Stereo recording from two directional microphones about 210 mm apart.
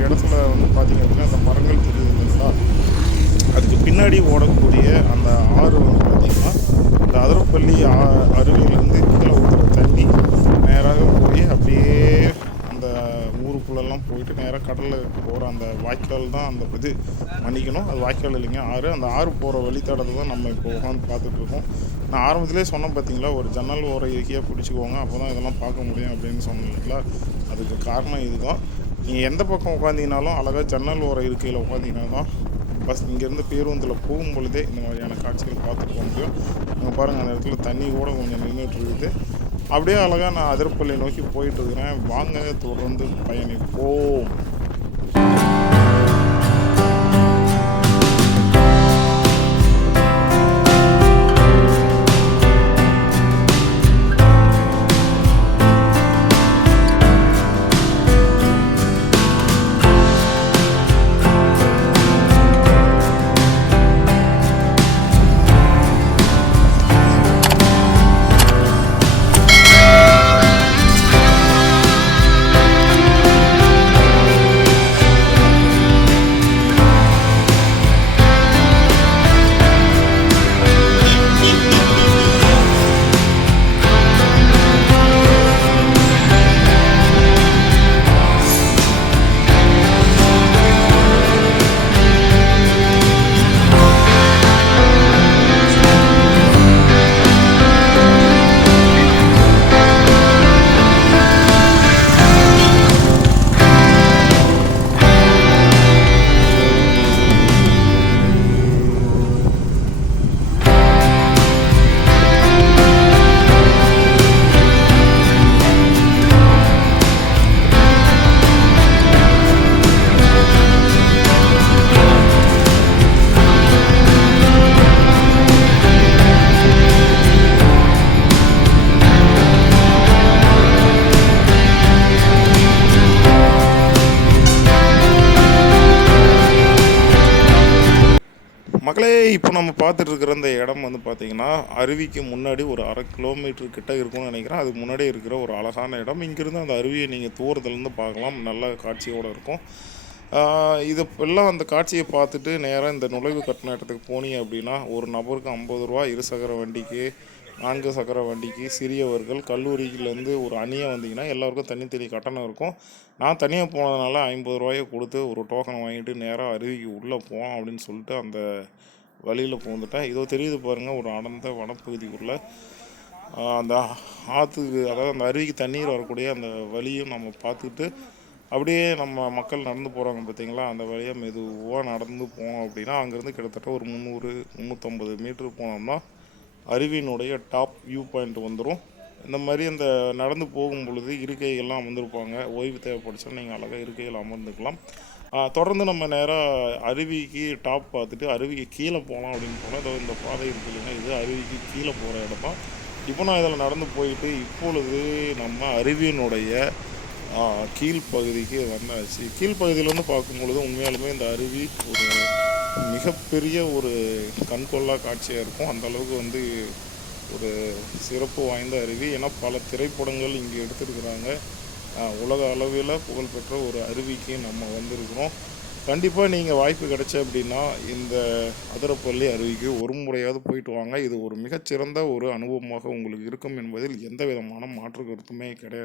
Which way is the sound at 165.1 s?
40° left (ahead or behind).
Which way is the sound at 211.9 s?
Centre (ahead or behind).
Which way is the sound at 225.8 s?
40° left (ahead or behind).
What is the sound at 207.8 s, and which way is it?
Speech, 50° left (ahead or behind).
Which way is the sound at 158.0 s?
40° left (ahead or behind).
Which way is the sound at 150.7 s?
45° left (ahead or behind).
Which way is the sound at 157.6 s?
55° left (ahead or behind).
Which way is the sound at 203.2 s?
35° left (ahead or behind).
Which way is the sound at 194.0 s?
40° left (ahead or behind).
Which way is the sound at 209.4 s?
45° left (ahead or behind).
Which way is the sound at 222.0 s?
45° left (ahead or behind).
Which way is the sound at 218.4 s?
45° left (ahead or behind).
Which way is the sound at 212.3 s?
Centre (ahead or behind).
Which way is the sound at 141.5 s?
40° left (ahead or behind).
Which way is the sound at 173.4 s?
40° left (ahead or behind).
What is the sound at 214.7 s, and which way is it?
Speech, 40° left (ahead or behind).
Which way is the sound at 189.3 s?
40° left (ahead or behind).